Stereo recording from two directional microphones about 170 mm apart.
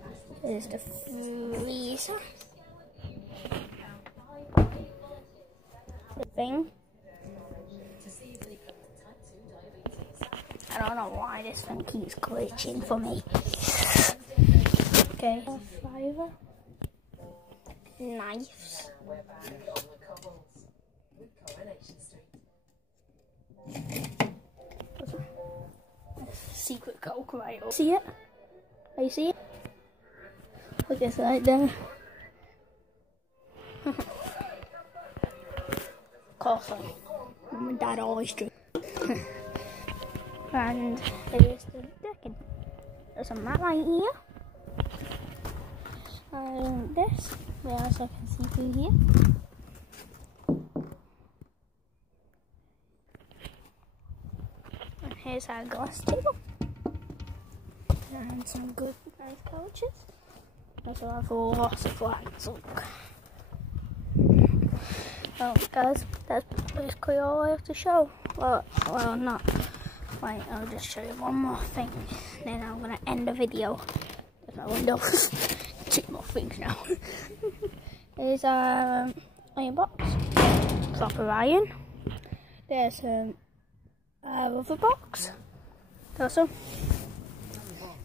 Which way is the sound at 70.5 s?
Centre (ahead or behind).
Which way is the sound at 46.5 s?
45° right (ahead or behind).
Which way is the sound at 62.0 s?
20° left (ahead or behind).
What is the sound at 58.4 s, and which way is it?
Speech, 50° right (ahead or behind).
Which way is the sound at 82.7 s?
45° right (ahead or behind).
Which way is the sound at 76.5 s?
5° left (ahead or behind).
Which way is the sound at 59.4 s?
35° right (ahead or behind).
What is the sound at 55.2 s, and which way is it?
Speech, centre (ahead or behind).